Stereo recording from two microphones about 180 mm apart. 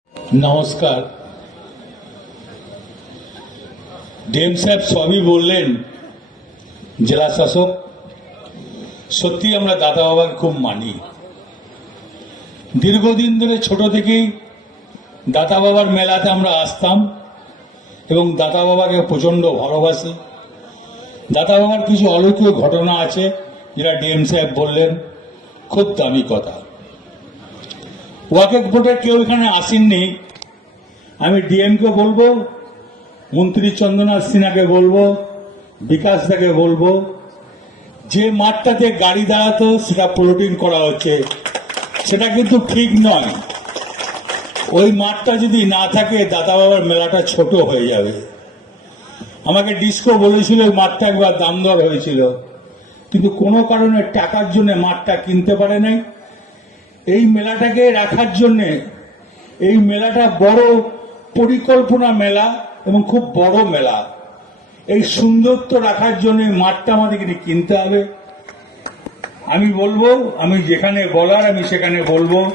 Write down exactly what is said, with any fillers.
নমস্কার। ডিএম সাহেব সবই বললেন, জেলা শাসক। সত্যি আমরা দাদা বাবাকে খুব মানি। দীর্ঘদিন ধরে ছোট থেকেই দাদা বাবার মেলাতে আমরা আসতাম এবং দাদা বাবাকে প্রচন্ড ভালোবাসি। দাদা বাবার কিছু অলৌকিক ঘটনা আছে যেটা ডিএম সাহেব বললেন, খুব দামি কথা। ওয়াকফ বোর্ডের কেউ এখানে আসেননি, আমি ডিএমকে বলবো, মন্ত্রী চন্দ্রনাথ সিনহাকে বলবো, বিকাশ দাকে বলবো, যে মাঠটাতে গাড়ি দাঁড়াতো সেটা প্লটিং করা হচ্ছে, সেটা কিন্তু ঠিক নয়। ওই মাঠটা যদি না থাকে দাদা বাবার মেলাটা ছোট হয়ে যাবে। আমাকে ডিস্কো বলেছিল ওই মাঠটা একবার দাম দর হয়েছিল, কিন্তু কোনো কারণে টাকার জন্য মাঠটা কিনতে পারে নাই। এই মেলাটাকে রাখার জন্যে, এই মেলাটা বড় পরিকল্পনা মেলা এবং খুব বড় মেলা, এই সুন্দরত্ব রাখার জন্য মাঠটা আমাদেরকে কিনতে হবে। আমি বলবো, আমি যেখানে বলার আমি সেখানে বলবো।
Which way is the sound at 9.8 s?
45° left (ahead or behind).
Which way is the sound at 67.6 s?
60° left (ahead or behind).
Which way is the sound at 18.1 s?
45° left (ahead or behind).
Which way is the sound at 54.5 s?
45° left (ahead or behind).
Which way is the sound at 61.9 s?
45° left (ahead or behind).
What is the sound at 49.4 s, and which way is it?
A man's voice, 45° left (ahead or behind).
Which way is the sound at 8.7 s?
45° left (ahead or behind).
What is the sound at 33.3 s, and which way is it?
A man's voice, 45° left (ahead or behind).